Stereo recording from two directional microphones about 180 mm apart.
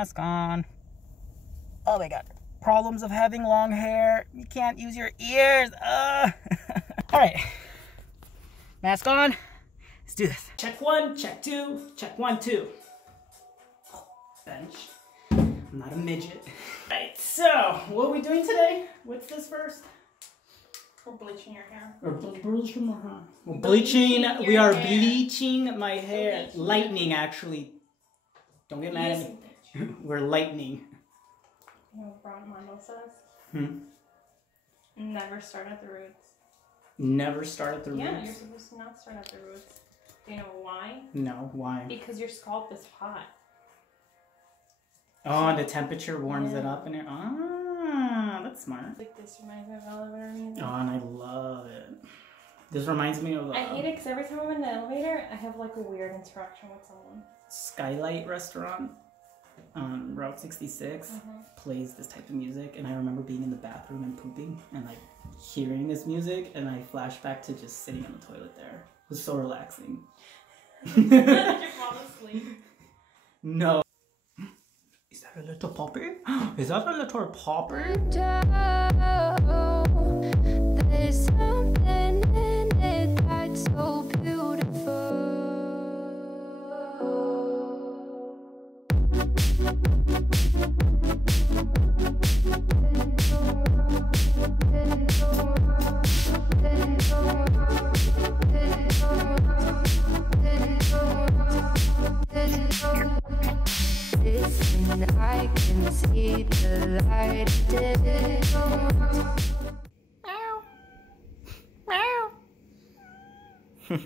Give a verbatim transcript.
Mask on. Oh my god. Problems of having long hair. You can't use your ears. Uh. Alright. Mask on. Let's do this. Check one, check two, check one, two. Bench. I'm not a midget. Right, so what are we doing today? What's this first? We're bleaching your hair. We're bleaching my hair. We're bleaching, bleaching we are hair. bleaching my hair. Bleaching. Lightning, actually. Don't get mad at me. We're lightning. You know what Brown Mondo says? Hmm? Never start at the roots. Never start at the yeah, roots? Yeah, you're supposed to not start at the roots. Do you know why? No, why? Because your scalp is hot. Oh, the temperature warms yeah. it up in it. Ah, that's smart. Like this reminds me of elevator music. Oh, and I love it. This reminds me of. Uh, I hate it because every time I'm in the elevator, I have like a weird interaction with someone. Skylight Restaurant on Route sixty-six mm-hmm. plays this type of music, and I remember being in the bathroom and pooping and like hearing this music, and I flash back to just sitting on the toilet there. It was so relaxing. Did you fall asleep? No. Is that a little puppy? Is that a little puppy? There's something in it that's so beautiful. I can see the light of day. Meow. Meow.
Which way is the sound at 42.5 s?
35° left (ahead or behind).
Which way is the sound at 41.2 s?
Centre (ahead or behind).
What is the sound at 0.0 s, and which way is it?
A man's voice, centre (ahead or behind).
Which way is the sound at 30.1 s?
5° left (ahead or behind).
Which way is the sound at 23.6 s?
5° left (ahead or behind).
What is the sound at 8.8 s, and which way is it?
A man's voice, centre (ahead or behind).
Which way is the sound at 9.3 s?
15° left (ahead or behind).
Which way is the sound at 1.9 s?
5° right (ahead or behind).